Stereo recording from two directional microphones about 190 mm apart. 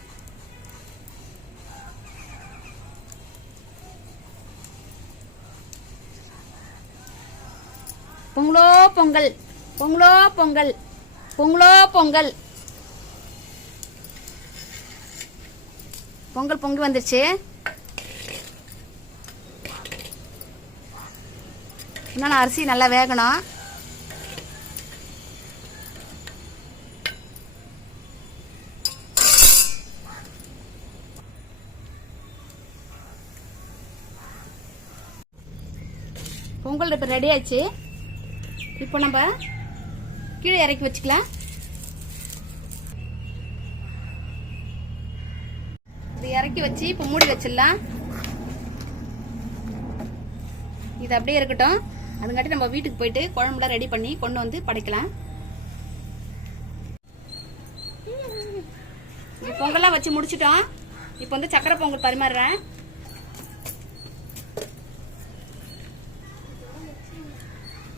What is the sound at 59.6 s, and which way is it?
Speech, 30° right (ahead or behind).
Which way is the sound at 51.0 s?
50° right (ahead or behind).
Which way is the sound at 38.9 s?
40° right (ahead or behind).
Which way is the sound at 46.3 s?
45° right (ahead or behind).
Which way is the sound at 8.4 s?
45° left (ahead or behind).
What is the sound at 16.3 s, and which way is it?
Speech, 5° left (ahead or behind).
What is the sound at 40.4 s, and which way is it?
A woman's voice, 40° right (ahead or behind).